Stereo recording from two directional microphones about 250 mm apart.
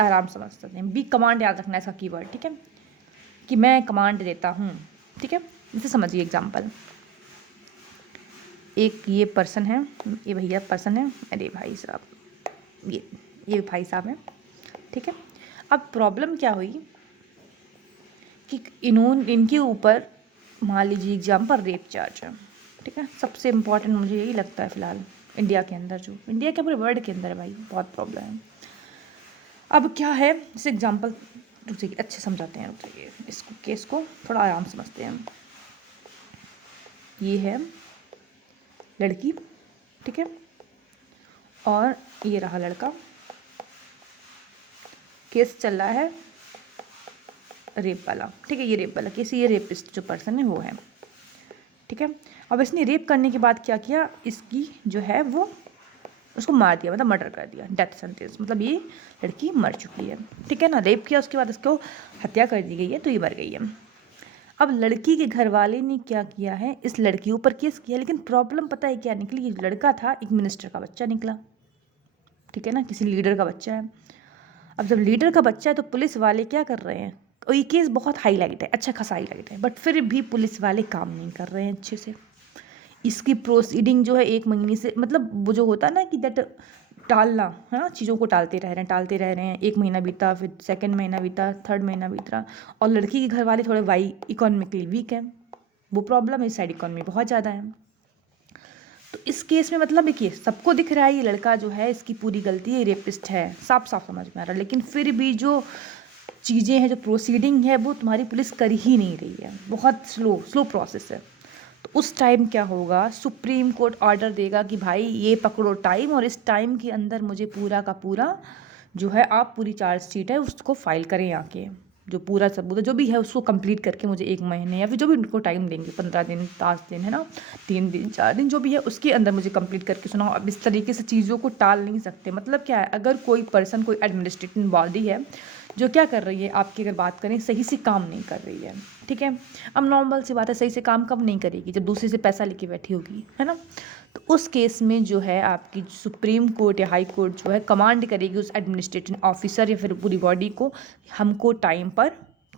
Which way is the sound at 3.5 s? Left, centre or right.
Right.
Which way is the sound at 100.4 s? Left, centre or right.
Right.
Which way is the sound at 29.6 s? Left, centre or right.
Right.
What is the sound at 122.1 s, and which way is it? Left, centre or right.
Speech, right.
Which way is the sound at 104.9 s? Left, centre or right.
Right.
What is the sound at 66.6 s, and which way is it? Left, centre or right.
A woman's voice, right.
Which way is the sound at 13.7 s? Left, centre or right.
Right.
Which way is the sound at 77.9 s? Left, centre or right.
Right.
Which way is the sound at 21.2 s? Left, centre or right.
Right.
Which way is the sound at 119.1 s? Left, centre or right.
Right.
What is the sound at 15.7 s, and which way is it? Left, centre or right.
A woman's voice, right.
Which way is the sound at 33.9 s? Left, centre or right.
Right.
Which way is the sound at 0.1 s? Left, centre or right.
Right.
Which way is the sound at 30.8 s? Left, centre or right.
Right.